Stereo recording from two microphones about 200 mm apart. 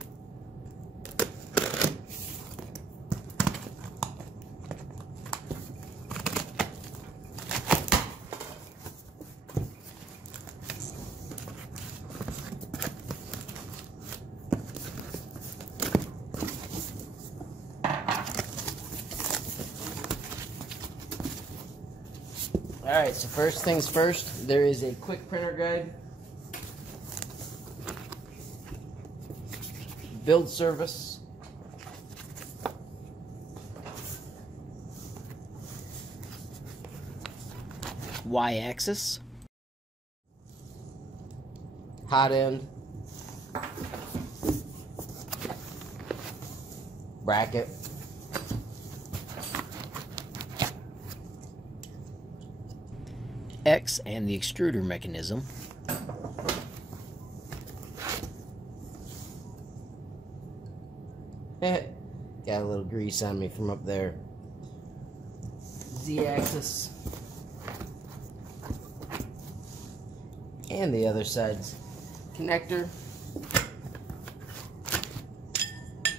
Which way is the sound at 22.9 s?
15° left (ahead or behind).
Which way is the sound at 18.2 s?
Centre (ahead or behind).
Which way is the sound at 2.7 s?
5° right (ahead or behind).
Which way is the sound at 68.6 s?
10° right (ahead or behind).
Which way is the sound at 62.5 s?
20° left (ahead or behind).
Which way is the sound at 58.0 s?
15° right (ahead or behind).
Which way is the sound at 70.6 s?
20° left (ahead or behind).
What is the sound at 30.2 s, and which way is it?
Speech, 25° left (ahead or behind).